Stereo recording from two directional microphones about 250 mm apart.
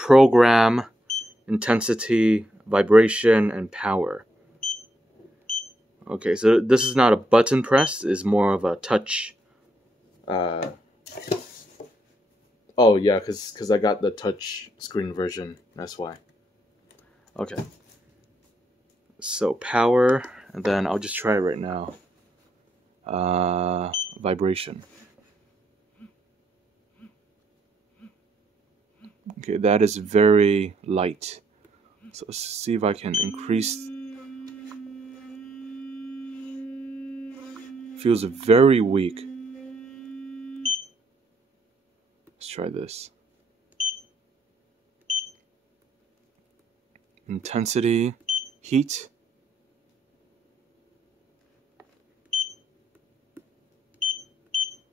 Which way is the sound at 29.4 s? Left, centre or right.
Right.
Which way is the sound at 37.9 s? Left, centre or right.
Right.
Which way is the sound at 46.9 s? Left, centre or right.
Right.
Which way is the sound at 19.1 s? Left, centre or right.
Centre.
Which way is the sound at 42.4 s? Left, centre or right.
Right.